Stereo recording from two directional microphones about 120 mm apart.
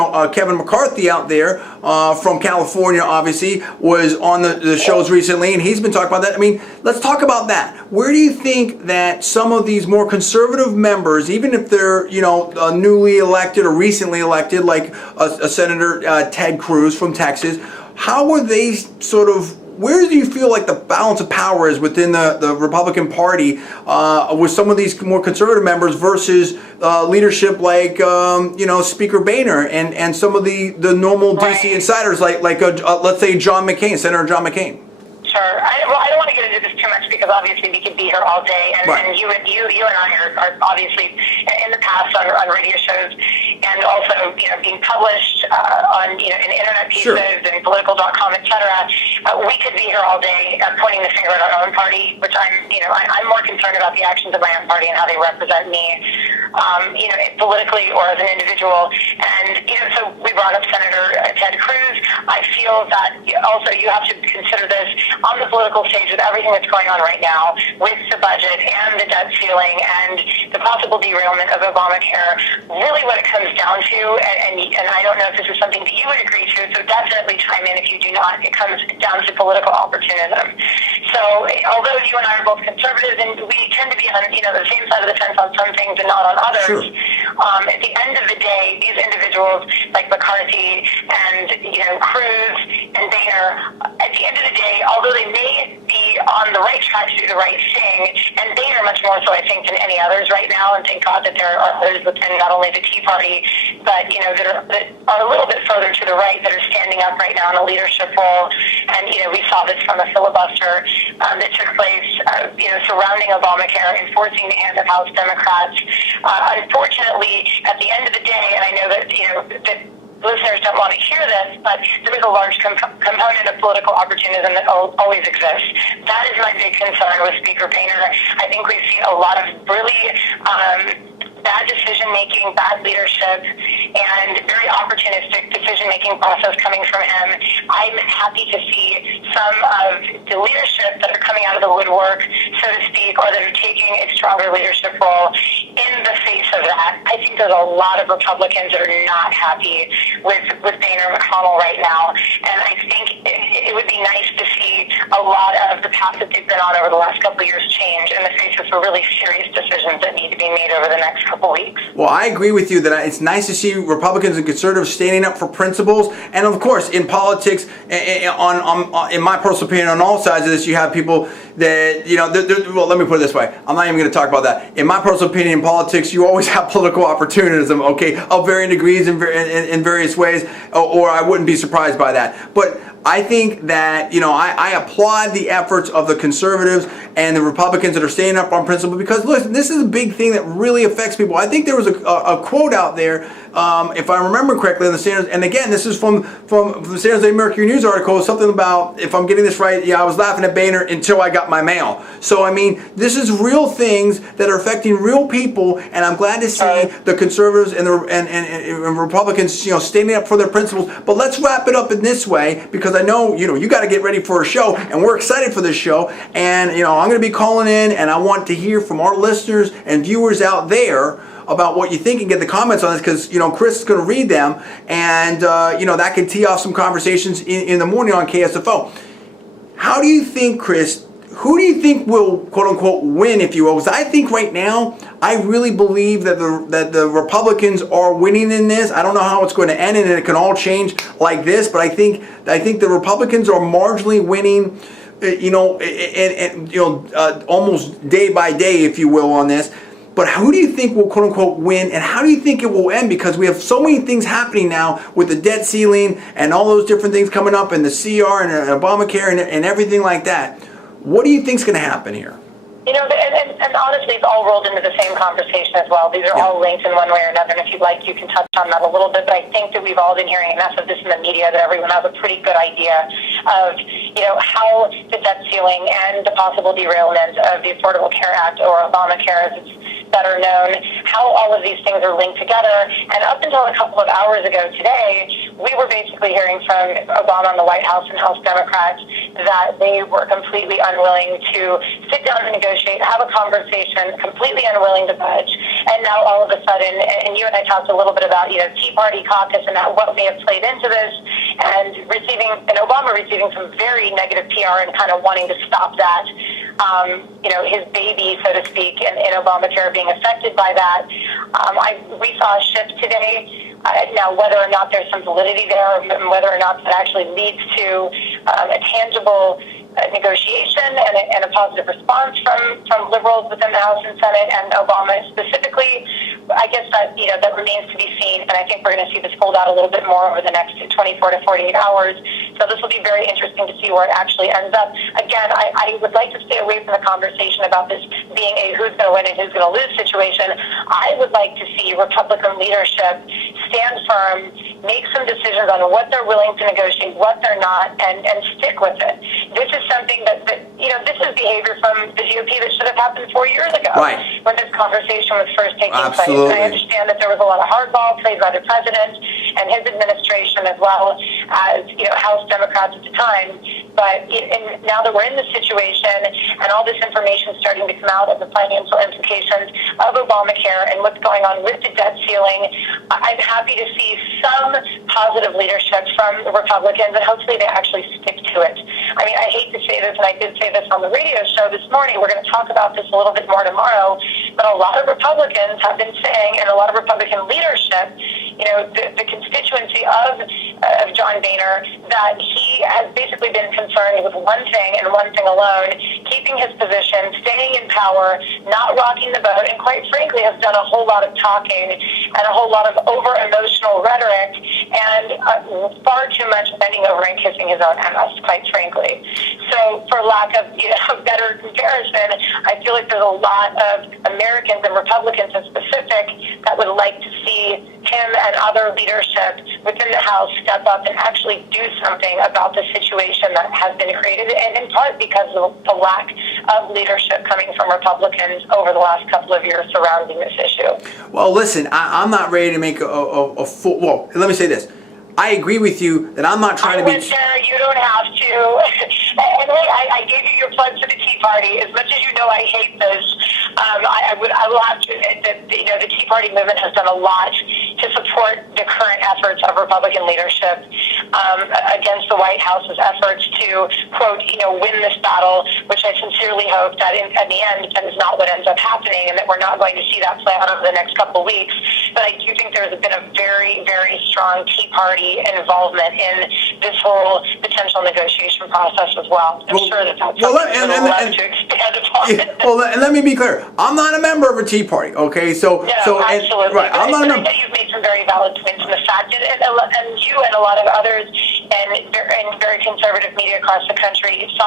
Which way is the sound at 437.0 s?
30° right (ahead or behind).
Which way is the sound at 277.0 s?
30° right (ahead or behind).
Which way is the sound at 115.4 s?
30° right (ahead or behind).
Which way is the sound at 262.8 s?
35° right (ahead or behind).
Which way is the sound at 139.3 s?
30° right (ahead or behind).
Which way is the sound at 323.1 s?
30° right (ahead or behind).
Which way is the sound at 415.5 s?
35° right (ahead or behind).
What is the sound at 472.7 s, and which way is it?
A man's voice, centre (ahead or behind).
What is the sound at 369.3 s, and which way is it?
A woman's voice, 30° right (ahead or behind).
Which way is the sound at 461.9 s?
35° right (ahead or behind).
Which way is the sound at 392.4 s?
35° right (ahead or behind).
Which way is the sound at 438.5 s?
30° right (ahead or behind).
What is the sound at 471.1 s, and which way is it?
Speech, 25° right (ahead or behind).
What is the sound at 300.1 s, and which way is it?
A woman's voice, 30° right (ahead or behind).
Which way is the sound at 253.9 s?
Centre (ahead or behind).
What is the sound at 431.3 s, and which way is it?
Speech, centre (ahead or behind).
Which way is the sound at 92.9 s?
30° right (ahead or behind).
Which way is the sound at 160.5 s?
30° right (ahead or behind).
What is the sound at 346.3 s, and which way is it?
Speech, 35° right (ahead or behind).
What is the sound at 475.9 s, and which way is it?
Speech, 25° right (ahead or behind).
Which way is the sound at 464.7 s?
40° right (ahead or behind).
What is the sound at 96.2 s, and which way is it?
A woman's voice, 30° right (ahead or behind).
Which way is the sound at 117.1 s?
30° right (ahead or behind).